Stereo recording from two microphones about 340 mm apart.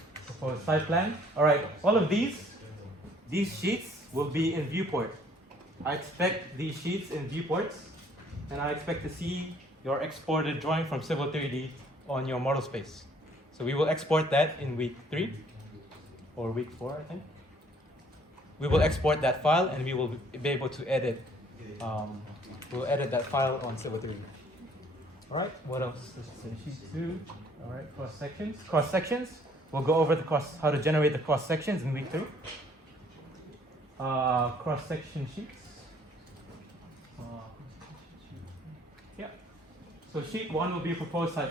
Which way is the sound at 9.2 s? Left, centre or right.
Right.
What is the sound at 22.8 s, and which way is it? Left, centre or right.
Speech, centre.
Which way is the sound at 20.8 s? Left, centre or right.
Centre.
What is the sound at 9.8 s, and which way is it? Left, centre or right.
Speech, centre.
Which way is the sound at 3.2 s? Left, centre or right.
Right.